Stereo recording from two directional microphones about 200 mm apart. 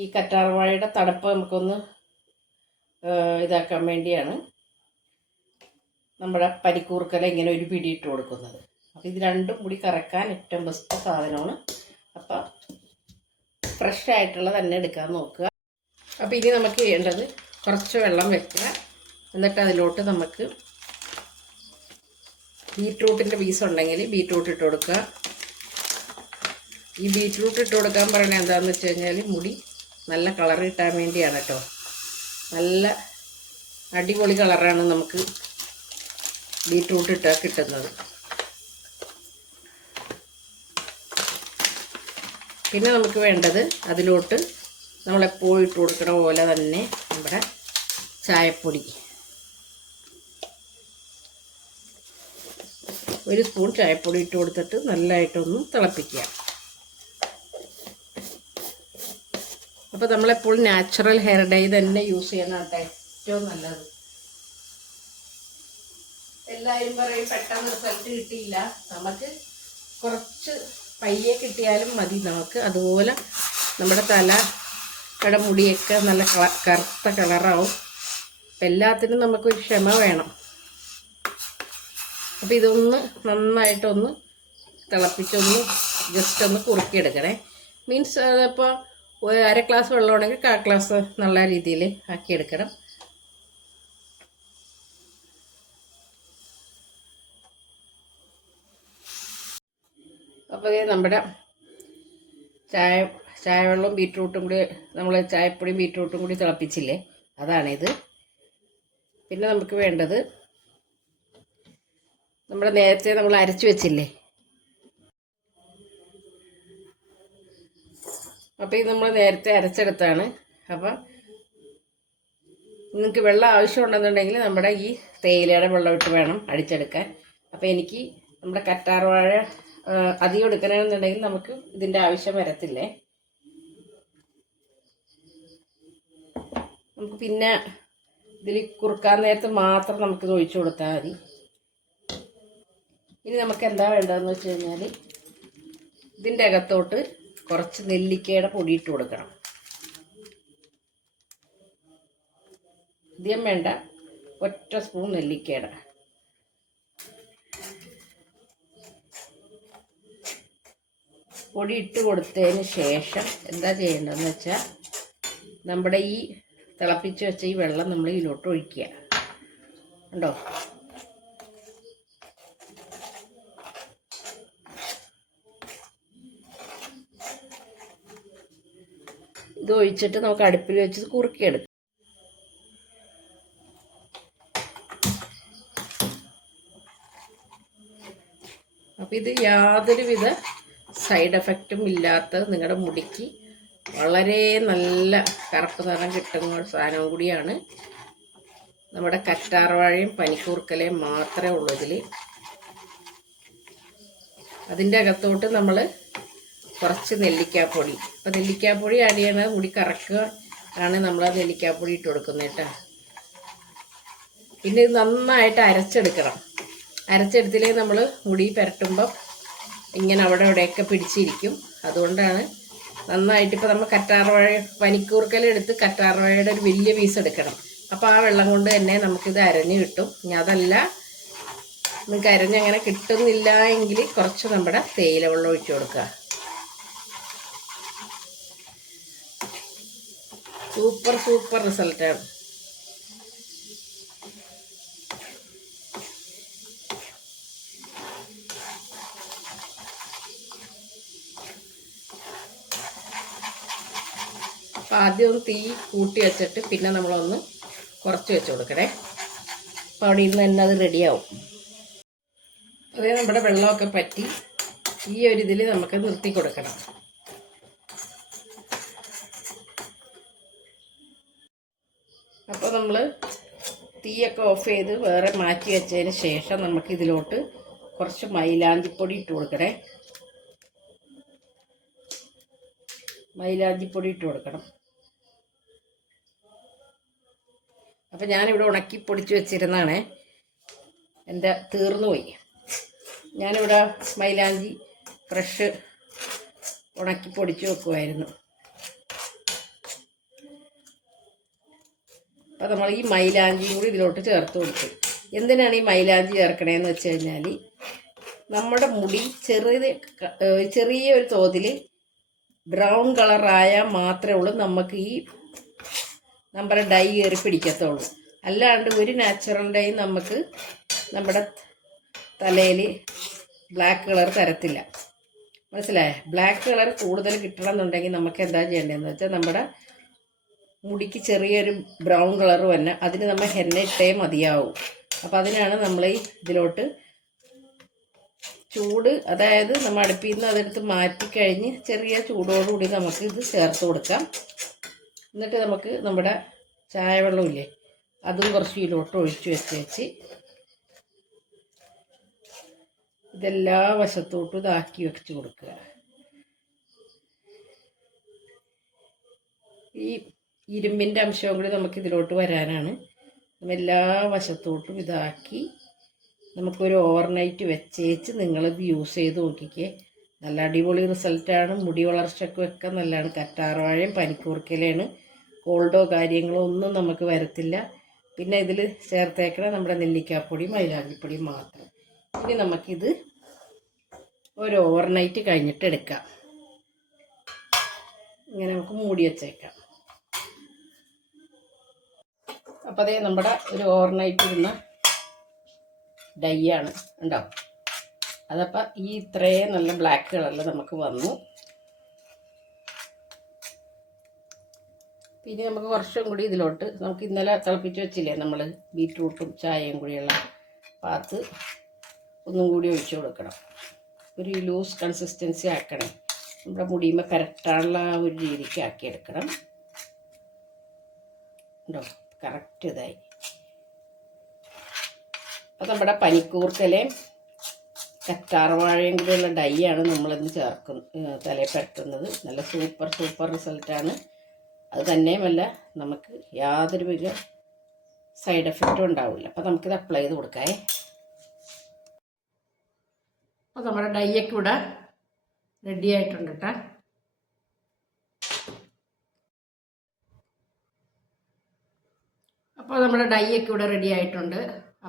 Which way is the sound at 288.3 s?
50° right (ahead or behind).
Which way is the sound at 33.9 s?
60° right (ahead or behind).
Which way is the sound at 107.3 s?
40° right (ahead or behind).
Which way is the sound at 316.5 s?
40° right (ahead or behind).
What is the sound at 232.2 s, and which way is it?
Speech, 55° right (ahead or behind).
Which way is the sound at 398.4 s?
30° right (ahead or behind).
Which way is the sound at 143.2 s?
40° right (ahead or behind).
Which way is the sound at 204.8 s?
55° right (ahead or behind).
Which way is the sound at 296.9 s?
45° right (ahead or behind).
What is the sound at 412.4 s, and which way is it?
Speech, 30° right (ahead or behind).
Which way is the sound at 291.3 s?
40° right (ahead or behind).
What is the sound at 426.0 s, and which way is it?
Speech, 30° right (ahead or behind).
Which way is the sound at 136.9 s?
40° right (ahead or behind).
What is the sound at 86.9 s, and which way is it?
Speech, 60° right (ahead or behind).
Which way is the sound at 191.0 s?
50° right (ahead or behind).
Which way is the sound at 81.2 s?
5° left (ahead or behind).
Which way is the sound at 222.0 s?
55° right (ahead or behind).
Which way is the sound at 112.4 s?
55° right (ahead or behind).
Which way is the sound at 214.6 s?
55° right (ahead or behind).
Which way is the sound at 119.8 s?
55° right (ahead or behind).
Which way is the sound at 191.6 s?
55° right (ahead or behind).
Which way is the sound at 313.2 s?
40° right (ahead or behind).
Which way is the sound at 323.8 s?
40° right (ahead or behind).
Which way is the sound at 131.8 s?
35° right (ahead or behind).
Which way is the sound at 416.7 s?
30° right (ahead or behind).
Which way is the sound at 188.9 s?
45° right (ahead or behind).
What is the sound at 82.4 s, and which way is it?
Speech, 60° right (ahead or behind).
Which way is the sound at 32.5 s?
50° right (ahead or behind).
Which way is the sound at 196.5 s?
55° right (ahead or behind).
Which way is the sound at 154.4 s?
40° right (ahead or behind).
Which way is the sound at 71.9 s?
55° right (ahead or behind).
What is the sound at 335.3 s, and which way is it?
Speech, 40° right (ahead or behind).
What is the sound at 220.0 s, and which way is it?
Speech, 50° right (ahead or behind).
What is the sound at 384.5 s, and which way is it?
Speech, 35° right (ahead or behind).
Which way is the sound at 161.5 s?
40° right (ahead or behind).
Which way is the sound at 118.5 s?
50° right (ahead or behind).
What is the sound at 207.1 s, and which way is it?
Speech, 55° right (ahead or behind).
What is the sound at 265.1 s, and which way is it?
Speech, 45° right (ahead or behind).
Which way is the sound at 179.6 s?
55° right (ahead or behind).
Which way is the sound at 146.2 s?
50° right (ahead or behind).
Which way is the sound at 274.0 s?
40° right (ahead or behind).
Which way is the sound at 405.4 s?
25° right (ahead or behind).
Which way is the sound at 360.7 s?
40° right (ahead or behind).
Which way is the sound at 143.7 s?
25° right (ahead or behind).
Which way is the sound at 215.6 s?
55° right (ahead or behind).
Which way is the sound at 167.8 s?
40° right (ahead or behind).